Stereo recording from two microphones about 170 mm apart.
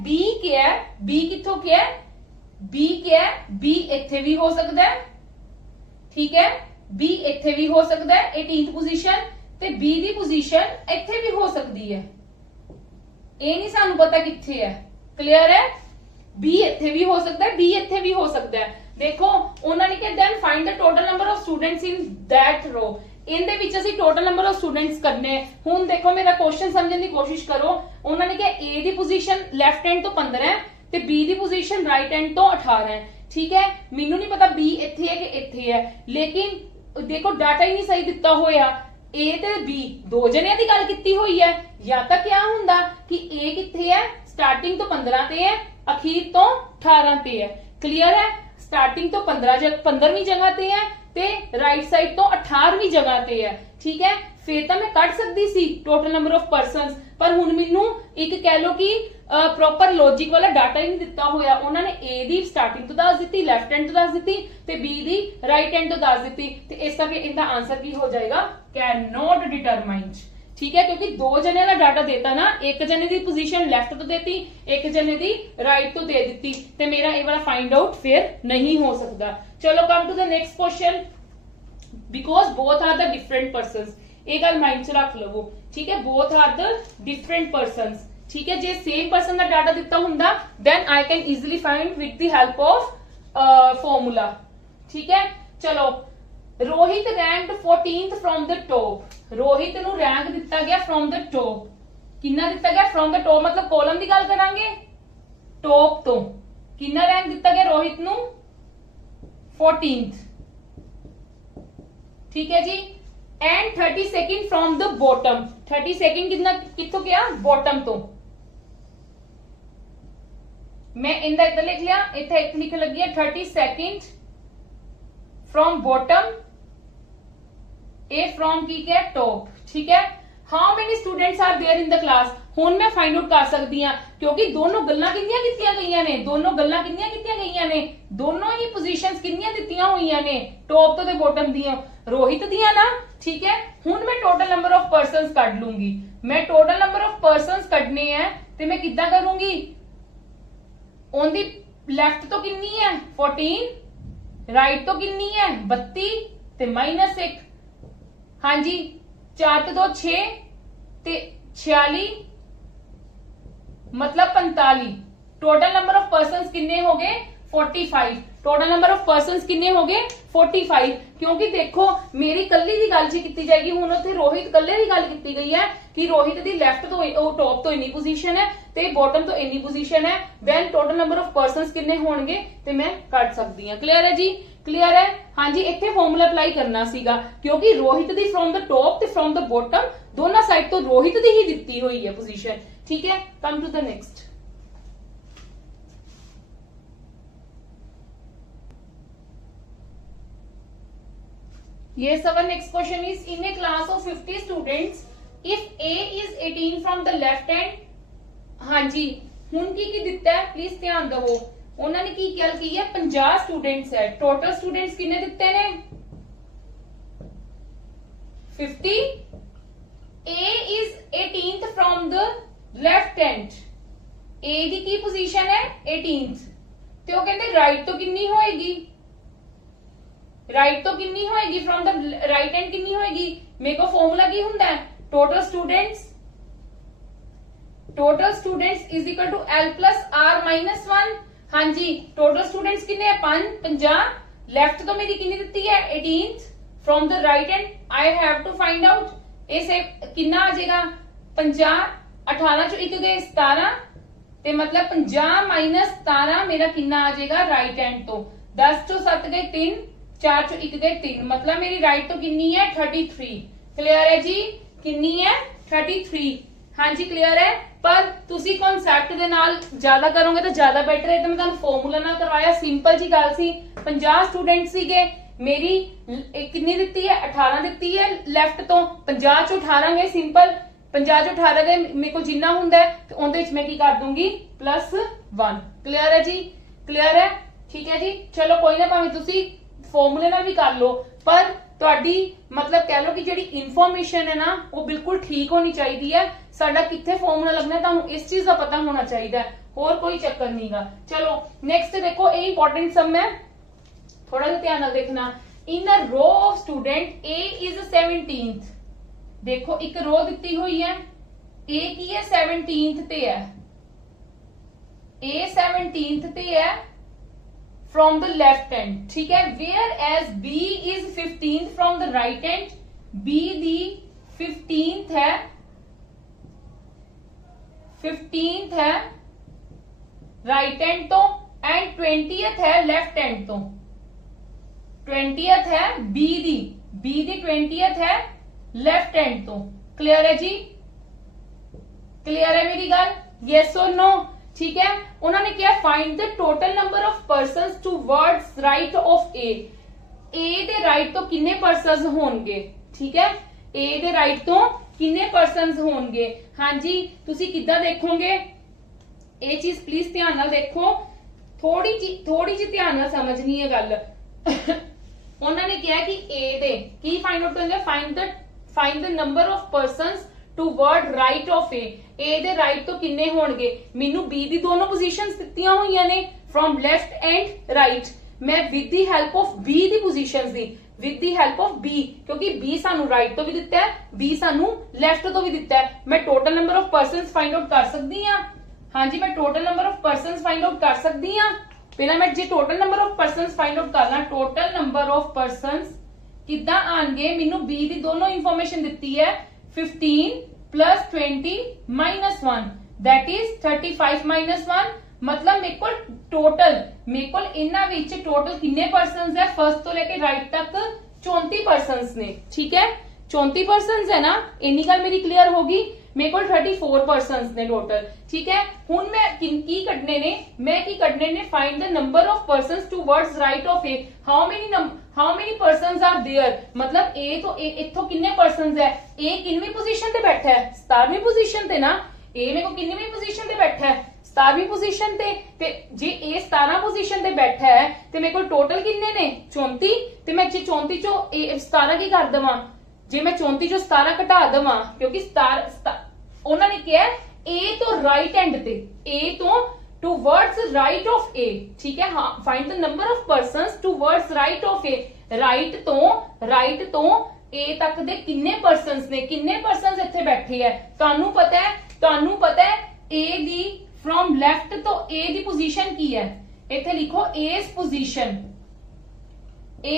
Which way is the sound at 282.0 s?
15° right (ahead or behind).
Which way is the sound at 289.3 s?
25° right (ahead or behind).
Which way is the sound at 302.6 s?
20° right (ahead or behind).